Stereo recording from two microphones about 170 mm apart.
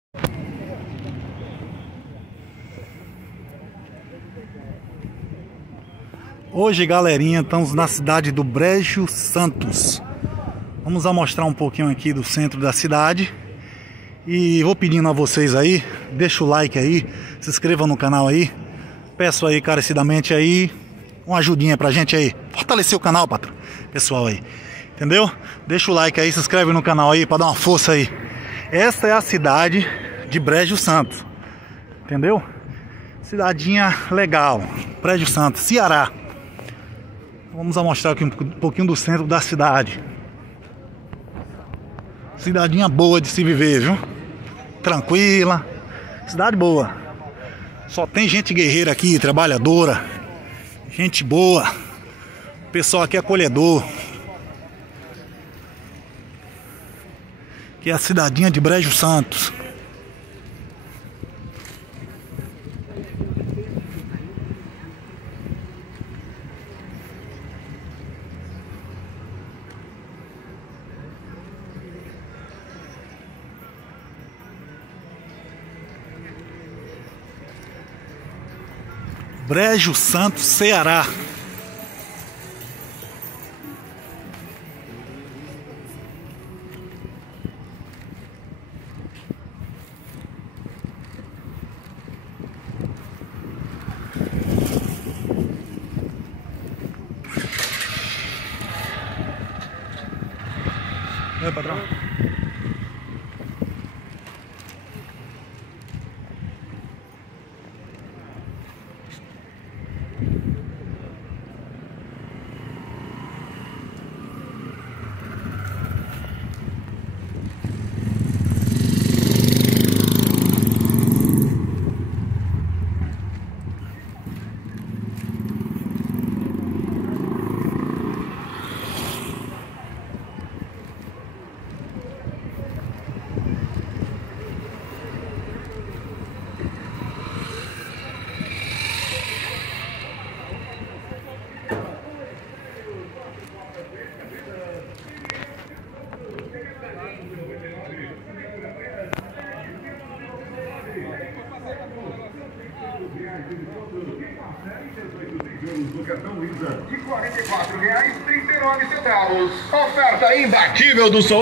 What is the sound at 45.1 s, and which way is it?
A man's voice, centre (ahead or behind).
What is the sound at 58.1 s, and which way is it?
Speech, 35° right (ahead or behind).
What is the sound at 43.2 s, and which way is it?
Speech, 5° left (ahead or behind).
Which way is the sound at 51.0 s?
5° right (ahead or behind).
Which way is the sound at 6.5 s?
5° right (ahead or behind).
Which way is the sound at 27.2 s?
15° right (ahead or behind).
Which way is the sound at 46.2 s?
20° left (ahead or behind).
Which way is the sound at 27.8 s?
5° right (ahead or behind).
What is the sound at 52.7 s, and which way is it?
Speech, 10° right (ahead or behind).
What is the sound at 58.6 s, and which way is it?
Speech, 20° right (ahead or behind).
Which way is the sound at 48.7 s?
15° right (ahead or behind).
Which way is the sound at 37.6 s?
5° right (ahead or behind).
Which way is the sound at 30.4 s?
10° right (ahead or behind).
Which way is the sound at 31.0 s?
15° left (ahead or behind).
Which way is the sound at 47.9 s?
5° right (ahead or behind).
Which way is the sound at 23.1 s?
10° right (ahead or behind).